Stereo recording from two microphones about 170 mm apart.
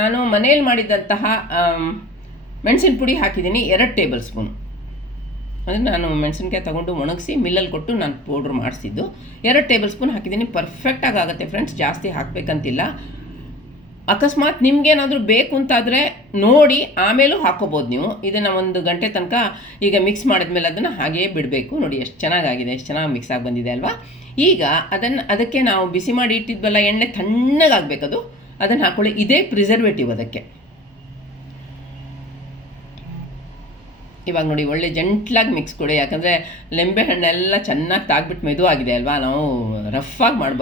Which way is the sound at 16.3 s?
50° left (ahead or behind).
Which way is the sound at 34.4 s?
50° left (ahead or behind).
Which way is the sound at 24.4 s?
45° left (ahead or behind).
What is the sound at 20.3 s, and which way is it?
Speech, 45° left (ahead or behind).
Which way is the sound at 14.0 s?
55° left (ahead or behind).